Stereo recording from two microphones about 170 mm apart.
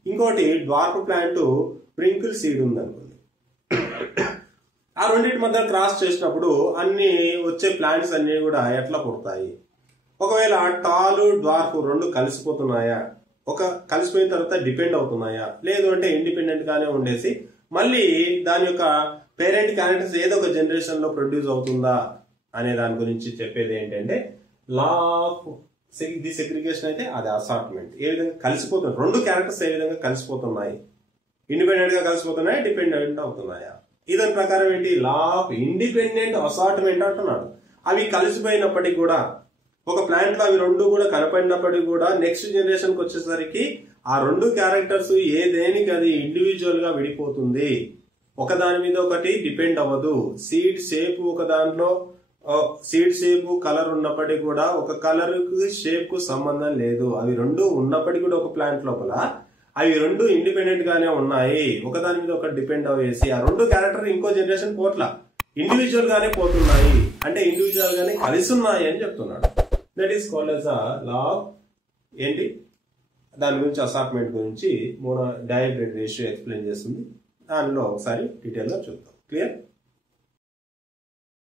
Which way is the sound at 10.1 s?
15° right (ahead or behind).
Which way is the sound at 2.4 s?
20° right (ahead or behind).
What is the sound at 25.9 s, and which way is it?
A man's voice, 15° right (ahead or behind).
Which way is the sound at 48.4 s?
10° right (ahead or behind).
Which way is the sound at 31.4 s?
15° right (ahead or behind).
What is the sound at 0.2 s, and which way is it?
A man's voice, 20° right (ahead or behind).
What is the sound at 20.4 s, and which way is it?
A man's voice, 20° right (ahead or behind).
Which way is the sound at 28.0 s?
15° right (ahead or behind).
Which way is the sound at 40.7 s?
15° right (ahead or behind).